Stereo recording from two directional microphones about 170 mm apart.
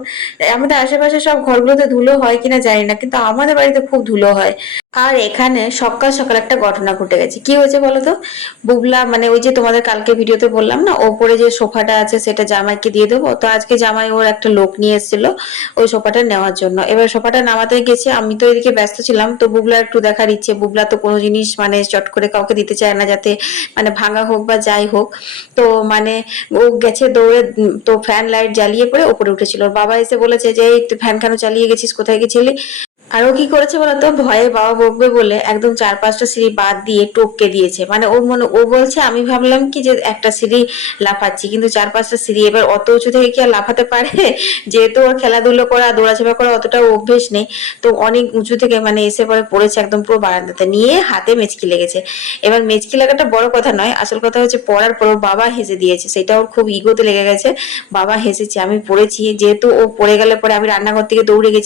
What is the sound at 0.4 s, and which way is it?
A woman's voice, 30° left (ahead or behind).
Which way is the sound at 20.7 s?
45° left (ahead or behind).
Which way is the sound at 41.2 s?
40° left (ahead or behind).